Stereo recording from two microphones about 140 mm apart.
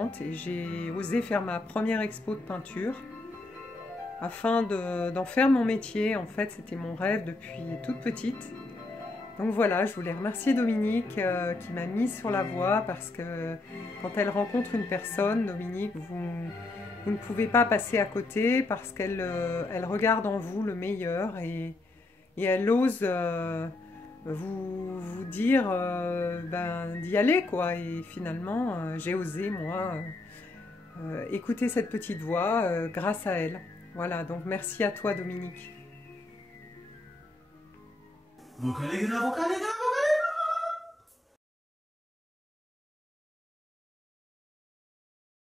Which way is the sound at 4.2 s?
10° left (ahead or behind).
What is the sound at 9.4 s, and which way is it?
A woman's voice, 15° left (ahead or behind).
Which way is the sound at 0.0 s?
10° left (ahead or behind).